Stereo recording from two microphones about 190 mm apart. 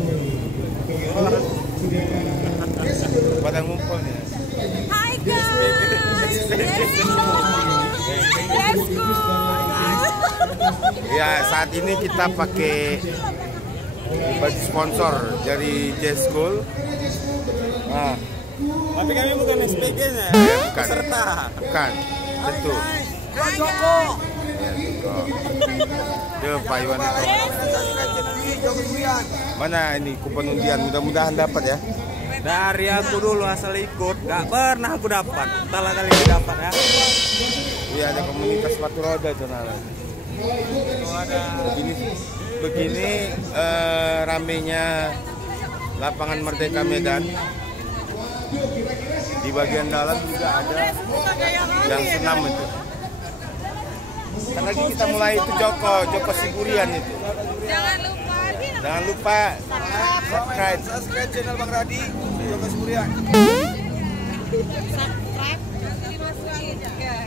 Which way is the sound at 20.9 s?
20° right (ahead or behind).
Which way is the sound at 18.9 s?
35° right (ahead or behind).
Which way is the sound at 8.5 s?
10° left (ahead or behind).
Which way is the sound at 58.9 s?
5° right (ahead or behind).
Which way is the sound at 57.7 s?
50° left (ahead or behind).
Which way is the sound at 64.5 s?
50° left (ahead or behind).